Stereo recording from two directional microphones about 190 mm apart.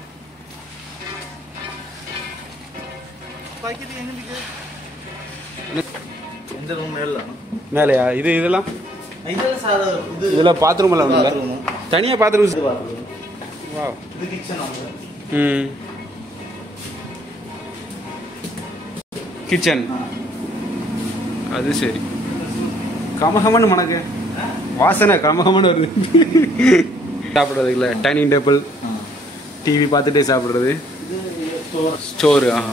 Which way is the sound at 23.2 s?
15° left (ahead or behind).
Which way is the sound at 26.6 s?
5° left (ahead or behind).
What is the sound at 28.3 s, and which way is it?
Speech, 25° left (ahead or behind).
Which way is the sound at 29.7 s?
20° left (ahead or behind).